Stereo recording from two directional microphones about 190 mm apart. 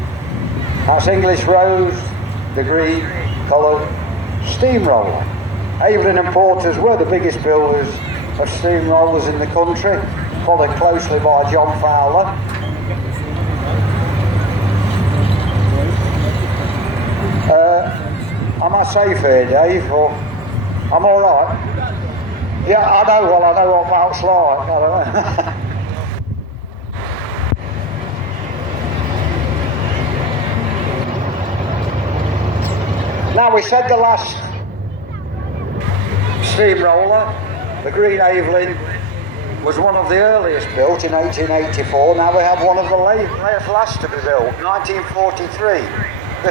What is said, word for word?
That's English Rose, the green coloured steamroller. Evelyn and Porters were the biggest builders of steamrollers in the country, followed closely by John Fowler. Uh, am I safe here, Dave? Or I'm all right? Yeah, I know. Well, I know what Mount's like. I don't know. Now, we said the last steamroller, the Green Evelyn, was one of the earliest built in eighteen eighty-four. Now we have one of the last to be built, nineteen forty-three.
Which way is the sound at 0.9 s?
55° right (ahead or behind).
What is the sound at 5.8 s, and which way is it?
A man's voice, 55° right (ahead or behind).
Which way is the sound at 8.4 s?
40° right (ahead or behind).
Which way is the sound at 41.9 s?
25° right (ahead or behind).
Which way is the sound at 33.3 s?
35° right (ahead or behind).